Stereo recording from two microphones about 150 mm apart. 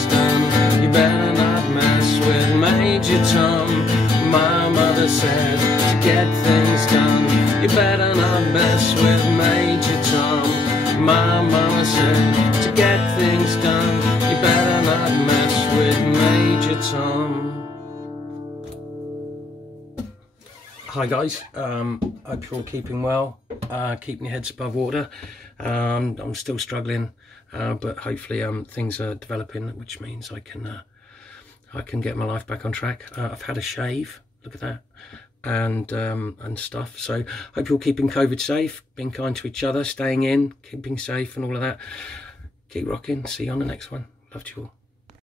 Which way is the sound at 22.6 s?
20° right (ahead or behind).